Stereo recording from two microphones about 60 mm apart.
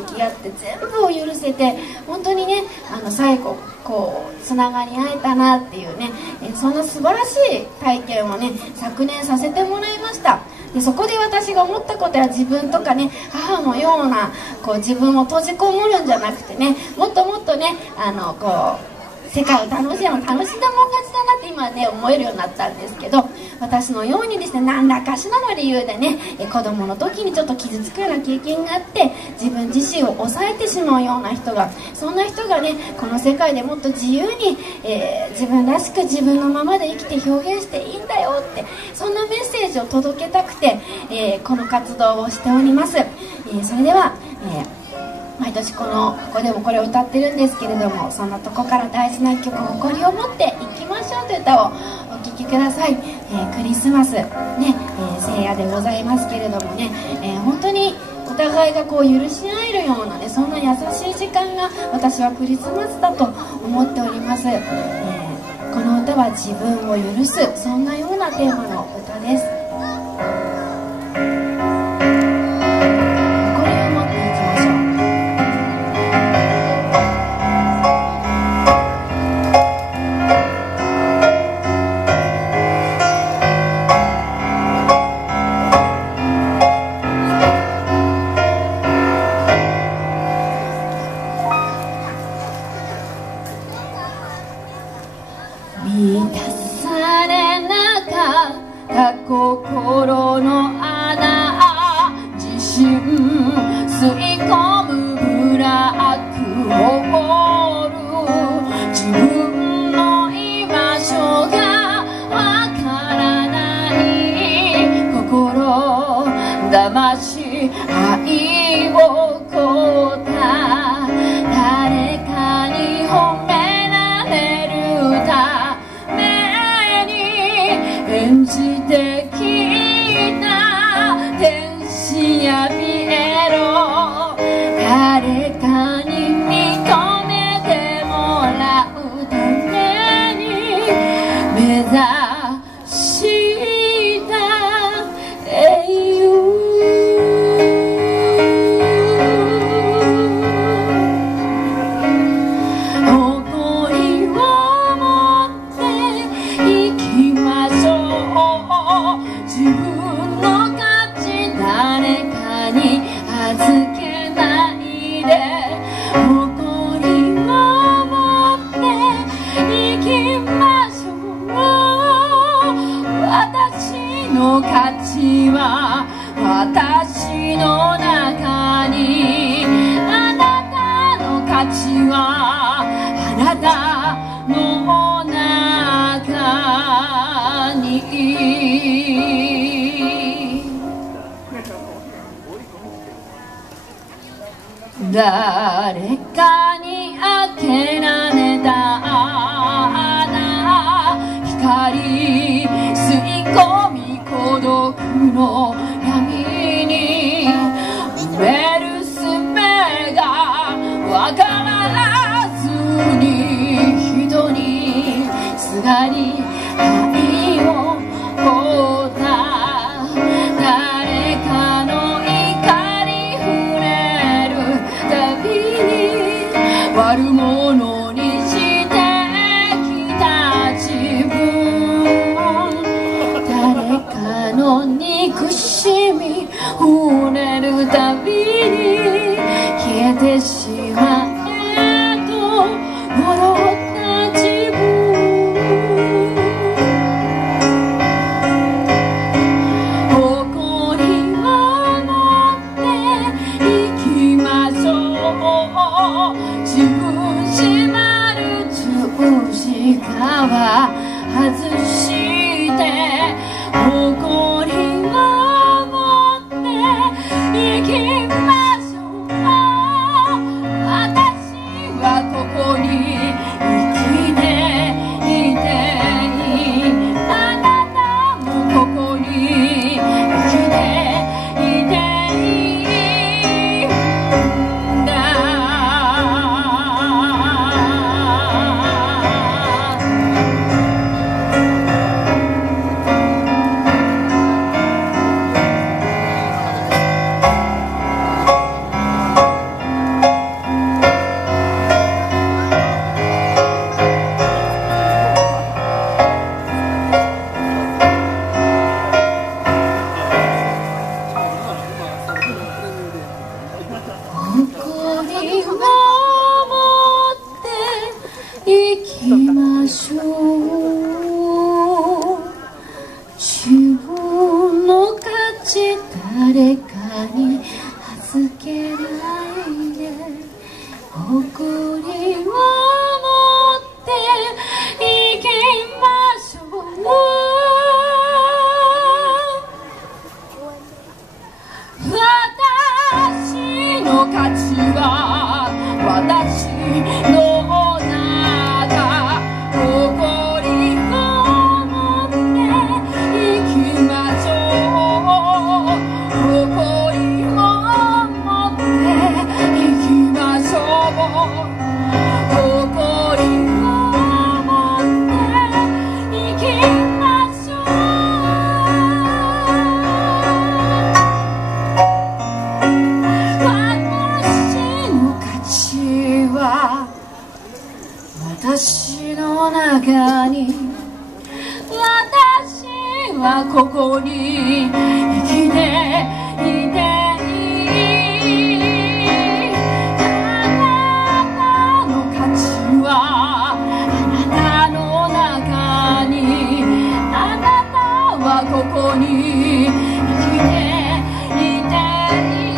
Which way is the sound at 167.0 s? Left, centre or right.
Centre.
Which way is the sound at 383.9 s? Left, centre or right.
Centre.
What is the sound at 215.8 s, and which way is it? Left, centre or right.
Music, centre.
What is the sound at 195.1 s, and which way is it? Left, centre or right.
Music, centre.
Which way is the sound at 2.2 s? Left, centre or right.
Centre.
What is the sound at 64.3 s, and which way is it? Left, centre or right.
A woman's voice, right.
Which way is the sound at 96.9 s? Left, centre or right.
Centre.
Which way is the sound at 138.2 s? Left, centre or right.
Centre.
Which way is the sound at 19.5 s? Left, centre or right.
Centre.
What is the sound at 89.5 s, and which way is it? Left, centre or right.
Music, centre.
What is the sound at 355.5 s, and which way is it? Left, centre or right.
Music, centre.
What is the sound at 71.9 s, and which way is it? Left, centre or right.
Music, centre.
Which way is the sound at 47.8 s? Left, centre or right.
Left.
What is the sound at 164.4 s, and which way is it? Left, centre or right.
Music, centre.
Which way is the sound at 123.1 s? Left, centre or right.
Right.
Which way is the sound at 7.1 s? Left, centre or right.
Centre.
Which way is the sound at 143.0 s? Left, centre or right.
Centre.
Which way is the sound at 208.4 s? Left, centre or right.
Centre.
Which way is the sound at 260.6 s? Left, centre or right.
Centre.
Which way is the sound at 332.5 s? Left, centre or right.
Centre.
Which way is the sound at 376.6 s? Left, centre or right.
Centre.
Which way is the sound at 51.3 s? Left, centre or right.
Right.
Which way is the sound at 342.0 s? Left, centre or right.
Centre.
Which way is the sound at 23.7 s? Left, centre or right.
Centre.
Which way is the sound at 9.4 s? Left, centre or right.
Right.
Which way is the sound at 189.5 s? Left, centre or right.
Centre.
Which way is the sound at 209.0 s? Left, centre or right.
Centre.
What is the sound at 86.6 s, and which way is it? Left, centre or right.
Music, centre.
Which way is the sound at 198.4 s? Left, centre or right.
Centre.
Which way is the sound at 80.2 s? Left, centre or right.
Centre.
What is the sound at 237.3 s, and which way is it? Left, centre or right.
Music, centre.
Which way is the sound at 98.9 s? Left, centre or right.
Centre.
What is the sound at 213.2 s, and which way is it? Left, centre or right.
Music, centre.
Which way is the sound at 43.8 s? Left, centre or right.
Centre.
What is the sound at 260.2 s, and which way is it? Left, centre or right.
Music, right.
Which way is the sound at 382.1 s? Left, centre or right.
Centre.